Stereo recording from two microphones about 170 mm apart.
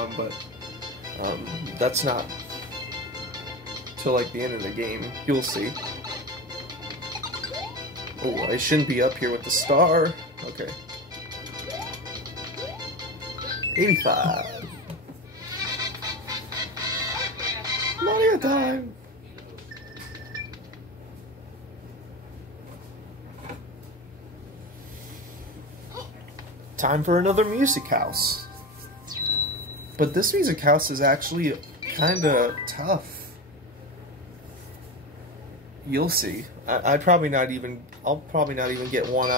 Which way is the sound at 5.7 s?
25° right (ahead or behind).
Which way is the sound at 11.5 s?
25° right (ahead or behind).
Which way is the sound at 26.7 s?
45° right (ahead or behind).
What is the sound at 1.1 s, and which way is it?
Music, 55° right (ahead or behind).